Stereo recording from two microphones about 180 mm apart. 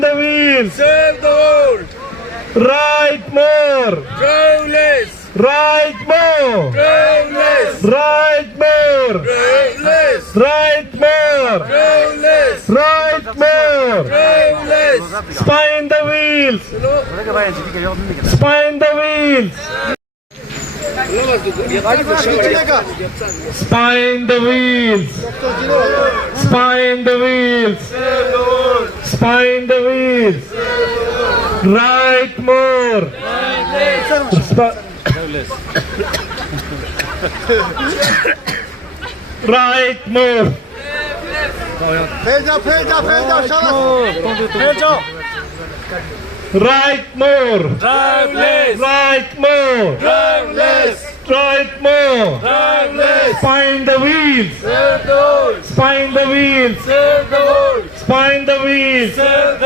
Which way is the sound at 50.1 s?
25° right (ahead or behind).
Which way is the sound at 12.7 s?
20° left (ahead or behind).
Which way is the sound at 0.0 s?
15° left (ahead or behind).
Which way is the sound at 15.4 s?
10° left (ahead or behind).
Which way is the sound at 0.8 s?
55° left (ahead or behind).